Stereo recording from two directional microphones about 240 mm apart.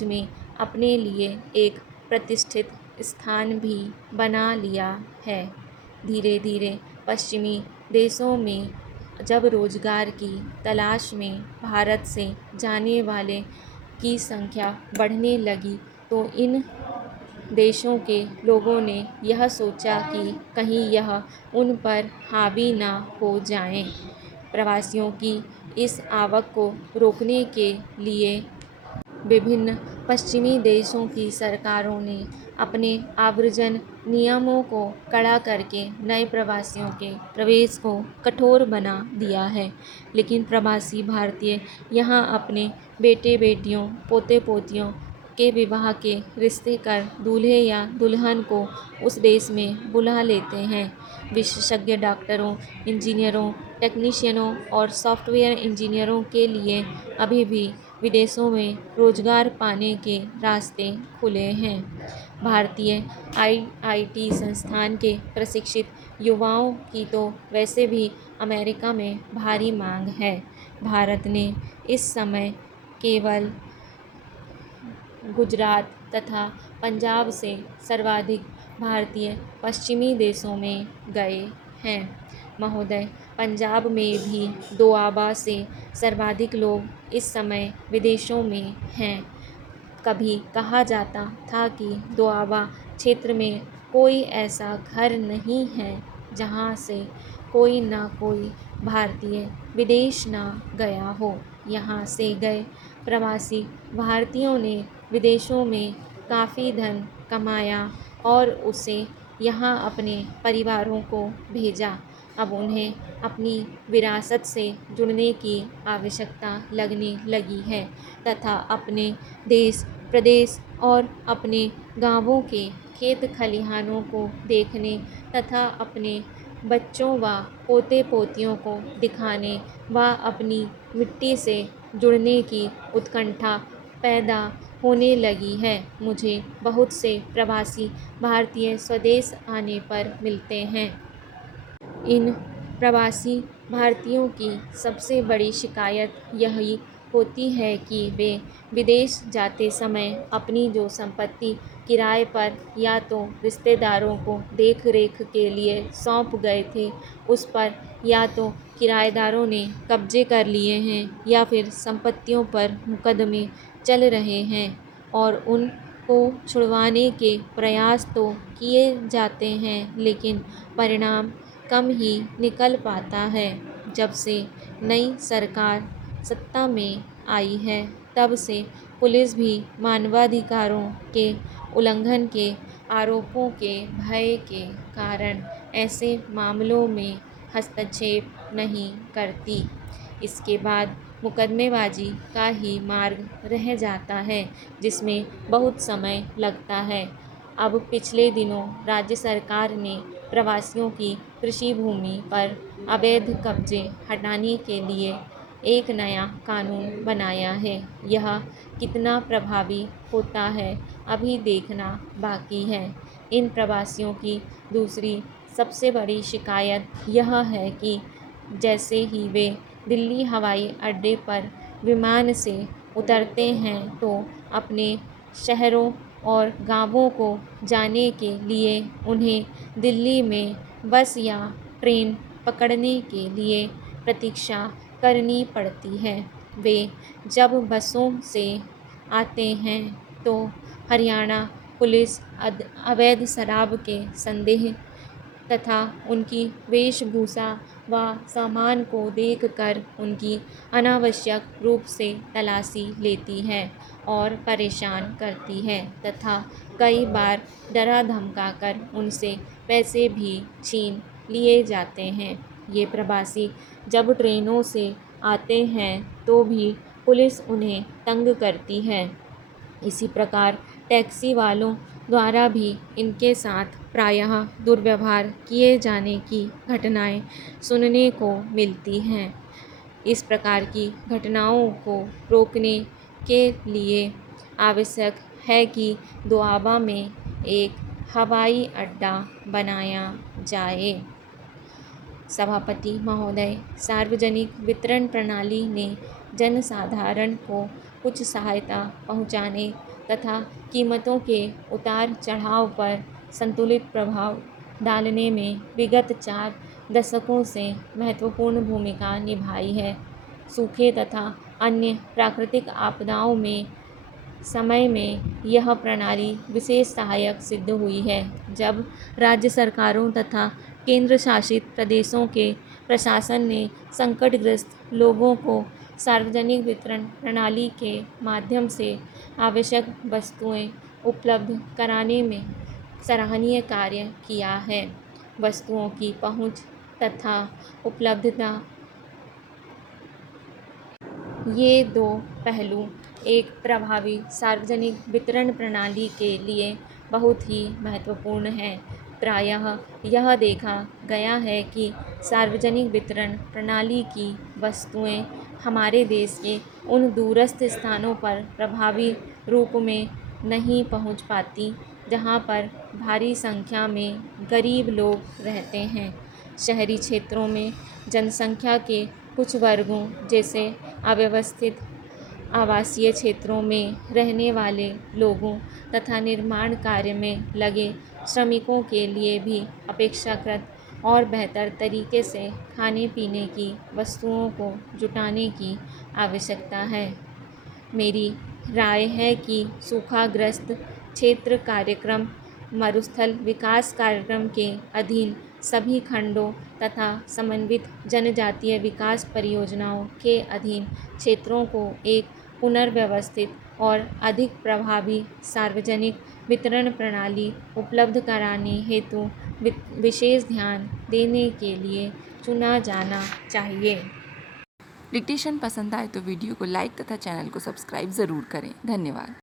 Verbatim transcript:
में अपने लिए एक प्रतिष्ठित स्थान भी बना लिया है। धीरे धीरे पश्चिमी देशों में जब रोजगार की तलाश में भारत से जाने वाले की संख्या बढ़ने लगी तो इन देशों के लोगों ने यह सोचा कि कहीं यह उन पर हावी ना हो जाएं। प्रवासियों की इस आवक को रोकने के लिए विभिन्न पश्चिमी देशों की सरकारों ने अपने आव्रजन नियमों को कड़ा करके नए प्रवासियों के प्रवेश को कठोर बना दिया है। लेकिन प्रवासी भारतीय यहाँ अपने बेटे बेटियों पोते पोतियों के विवाह के रिश्ते कर दूल्हे या दुल्हन को उस देश में बुला लेते हैं। विशेषज्ञ डॉक्टरों, इंजीनियरों, टेक्नीशियनों और सॉफ्टवेयर इंजीनियरों के लिए अभी भी विदेशों में रोजगार पाने के रास्ते खुले हैं। भारतीय आई आई टी संस्थान के प्रशिक्षित युवाओं की तो वैसे भी अमेरिका में भारी मांग है। भारत ने इस समय केवल गुजरात तथा पंजाब से सर्वाधिक भारतीय पश्चिमी देशों में गए हैं। महोदय, पंजाब में भी दोआबा से सर्वाधिक लोग इस समय विदेशों में हैं। कभी कहा जाता था कि दोआबा क्षेत्र में कोई ऐसा घर नहीं है जहां से कोई ना कोई भारतीय विदेश ना गया हो। यहाँ से गए प्रवासी भारतीयों ने विदेशों में काफ़ी धन कमाया और उसे यहाँ अपने परिवारों को भेजा। अब उन्हें अपनी विरासत से जुड़ने की आवश्यकता लगने लगी है तथा अपने देश प्रदेश और अपने गांवों के खेत खलिहानों को देखने तथा अपने बच्चों व पोते पोतियों को दिखाने व अपनी मिट्टी से जुड़ने की उत्कंठा पैदा होने लगी है। मुझे बहुत से प्रवासी भारतीय स्वदेश आने पर मिलते हैं। इन प्रवासी भारतीयों की सबसे बड़ी शिकायत यही होती है कि वे विदेश जाते समय अपनी जो संपत्ति किराए पर या तो रिश्तेदारों को देख रेख के लिए सौंप गए थे उस पर या तो किराएदारों ने कब्जे कर लिए हैं या फिर संपत्तियों पर मुकदमे चल रहे हैं और उनको छुड़वाने के प्रयास तो किए जाते हैं लेकिन परिणाम कम ही निकल पाता है। जब से नई सरकार सत्ता में आई है तब से पुलिस भी मानवाधिकारों के उल्लंघन के आरोपों के भय के कारण ऐसे मामलों में हस्तक्षेप नहीं करती। इसके बाद मुकदमेबाजी का ही मार्ग रह जाता है जिसमें बहुत समय लगता है। अब पिछले दिनों राज्य सरकार ने प्रवासियों की कृषि भूमि पर अवैध कब्जे हटाने के लिए एक नया कानून बनाया है। यह कितना प्रभावी होता है अभी देखना बाकी है। इन प्रवासियों की दूसरी सबसे बड़ी शिकायत यह है कि जैसे ही वे दिल्ली हवाई अड्डे पर विमान से उतरते हैं तो अपने शहरों और गांवों को जाने के लिए उन्हें दिल्ली में बस या ट्रेन पकड़ने के लिए प्रतीक्षा करनी पड़ती है। वे जब बसों से आते हैं तो हरियाणा पुलिस अवैध शराब के संदेह तथा उनकी वेशभूषा व सामान को देखकर उनकी अनावश्यक रूप से तलाशी लेती है और परेशान करती है तथा कई बार डरा धमकाकर उनसे पैसे भी छीन लिए जाते हैं। ये प्रवासी जब ट्रेनों से आते हैं तो भी पुलिस उन्हें तंग करती है। इसी प्रकार टैक्सी वालों द्वारा भी इनके साथ प्रायः दुर्व्यवहार किए जाने की घटनाएं सुनने को मिलती हैं। इस प्रकार की घटनाओं को रोकने के लिए आवश्यक है कि दोआबा में एक हवाई अड्डा बनाया जाए। सभापति महोदय, सार्वजनिक वितरण प्रणाली ने जनसाधारण को कुछ सहायता पहुंचाने तथा कीमतों के उतार चढ़ाव पर संतुलित प्रभाव डालने में विगत चार दशकों से महत्वपूर्ण भूमिका निभाई है। सूखे तथा अन्य प्राकृतिक आपदाओं में समय में यह प्रणाली विशेष सहायक सिद्ध हुई है। जब राज्य सरकारों तथा केंद्र शासित प्रदेशों के प्रशासन ने संकटग्रस्त लोगों को सार्वजनिक वितरण प्रणाली के माध्यम से आवश्यक वस्तुएं उपलब्ध कराने में सराहनीय कार्य किया है। वस्तुओं की पहुंच तथा उपलब्धता, ये दो पहलू एक प्रभावी सार्वजनिक वितरण प्रणाली के लिए बहुत ही महत्वपूर्ण है। प्रायः यह देखा गया है कि सार्वजनिक वितरण प्रणाली की वस्तुएं हमारे देश के उन दूरस्थ स्थानों पर प्रभावी रूप में नहीं पहुंच पाती जहां पर भारी संख्या में गरीब लोग रहते हैं। शहरी क्षेत्रों में जनसंख्या के कुछ वर्गों जैसे अव्यवस्थित आवासीय क्षेत्रों में रहने वाले लोगों तथा निर्माण कार्य में लगे श्रमिकों के लिए भी अपेक्षाकृत और बेहतर तरीके से खाने पीने की वस्तुओं को जुटाने की आवश्यकता है। मेरी राय है कि सूखाग्रस्त क्षेत्र कार्यक्रम मरुस्थल विकास कार्यक्रम के अधीन सभी खंडों तथा समन्वित जनजातीय विकास परियोजनाओं के अधीन क्षेत्रों को एक पुनर्व्यवस्थित और अधिक प्रभावी सार्वजनिक वितरण प्रणाली उपलब्ध कराने हेतु विशेष ध्यान देने के लिए चुना जाना चाहिए। डिक्टेशन पसंद आए तो वीडियो को लाइक तथा चैनल को सब्सक्राइब ज़रूर करें। धन्यवाद।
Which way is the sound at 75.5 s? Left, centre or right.
Right.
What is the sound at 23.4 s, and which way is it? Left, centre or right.
A woman's voice, right.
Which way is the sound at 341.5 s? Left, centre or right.
Right.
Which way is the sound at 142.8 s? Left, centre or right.
Right.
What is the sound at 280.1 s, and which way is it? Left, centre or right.
A woman's voice, right.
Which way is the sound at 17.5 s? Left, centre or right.
Right.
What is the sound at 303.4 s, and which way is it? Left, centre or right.
A woman's voice, right.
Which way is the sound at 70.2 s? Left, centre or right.
Right.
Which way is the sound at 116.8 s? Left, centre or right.
Right.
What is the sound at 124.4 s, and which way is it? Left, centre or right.
A woman's voice, right.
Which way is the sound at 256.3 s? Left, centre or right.
Right.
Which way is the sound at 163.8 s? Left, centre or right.
Right.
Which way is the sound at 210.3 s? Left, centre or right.
Right.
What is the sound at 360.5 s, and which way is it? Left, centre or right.
A woman's voice, right.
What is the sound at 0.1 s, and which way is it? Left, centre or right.
Speech, right.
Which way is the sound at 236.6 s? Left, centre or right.
Right.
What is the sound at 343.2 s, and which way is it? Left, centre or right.
A woman's voice, right.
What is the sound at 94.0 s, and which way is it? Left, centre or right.
A woman's voice, right.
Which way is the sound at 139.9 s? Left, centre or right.
Right.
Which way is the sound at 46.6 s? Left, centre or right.
Right.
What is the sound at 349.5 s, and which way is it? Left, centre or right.
A woman's voice, right.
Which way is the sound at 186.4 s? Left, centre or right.
Right.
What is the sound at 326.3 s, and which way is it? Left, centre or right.
A woman's voice, right.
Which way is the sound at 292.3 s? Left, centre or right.
Right.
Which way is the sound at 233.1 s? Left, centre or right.
Right.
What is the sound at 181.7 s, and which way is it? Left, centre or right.
A woman's voice, right.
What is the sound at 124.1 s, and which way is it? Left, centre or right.
Speech, centre.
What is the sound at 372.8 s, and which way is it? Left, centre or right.
A woman's voice, right.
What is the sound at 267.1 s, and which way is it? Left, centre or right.
A woman's voice, right.